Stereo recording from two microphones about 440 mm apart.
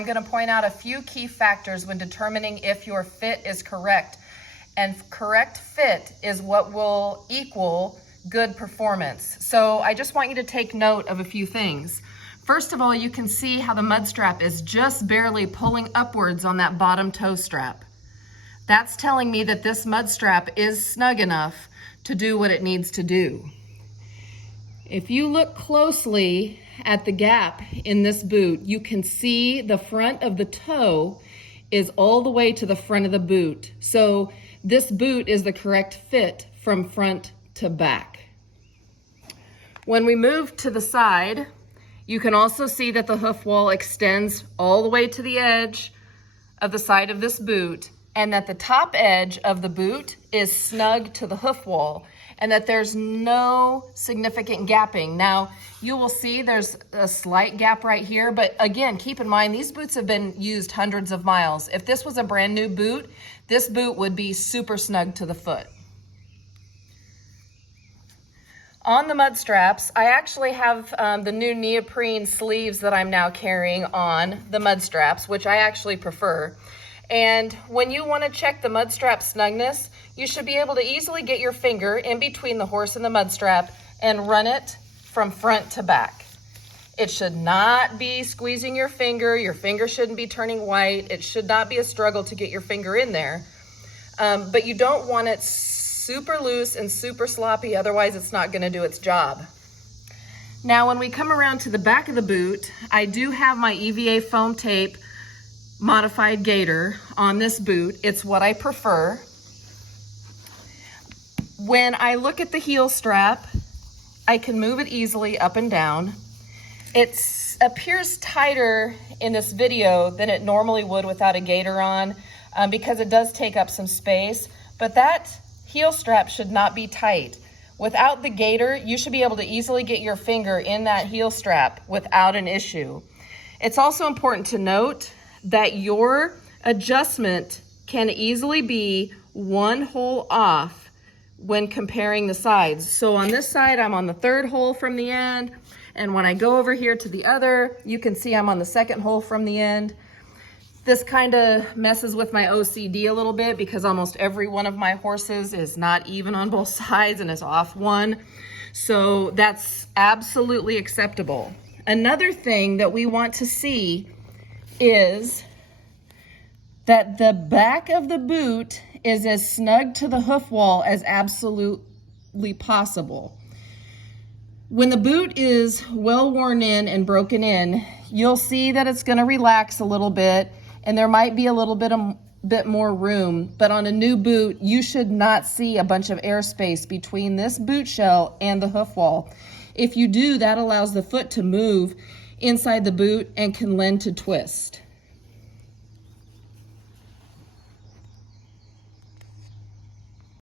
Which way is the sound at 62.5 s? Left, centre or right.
Centre.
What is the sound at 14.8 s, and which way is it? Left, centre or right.
A woman's voice, centre.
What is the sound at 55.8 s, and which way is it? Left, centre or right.
A woman's voice, left.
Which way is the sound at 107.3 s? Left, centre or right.
Centre.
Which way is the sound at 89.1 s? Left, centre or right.
Centre.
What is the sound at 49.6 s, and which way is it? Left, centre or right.
A woman's voice, centre.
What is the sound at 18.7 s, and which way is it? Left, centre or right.
A woman's voice, centre.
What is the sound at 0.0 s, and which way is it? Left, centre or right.
A woman's voice, centre.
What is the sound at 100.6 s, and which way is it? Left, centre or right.
Speech, centre.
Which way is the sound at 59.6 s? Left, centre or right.
Centre.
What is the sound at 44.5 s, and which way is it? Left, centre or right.
A woman's voice, centre.